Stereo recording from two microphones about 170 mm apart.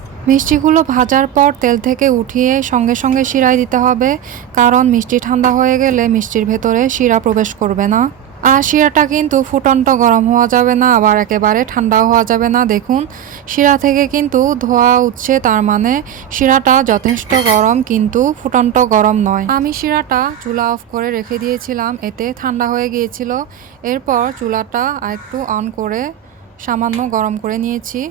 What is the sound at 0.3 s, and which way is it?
Speech, 50° right (ahead or behind).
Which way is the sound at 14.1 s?
55° right (ahead or behind).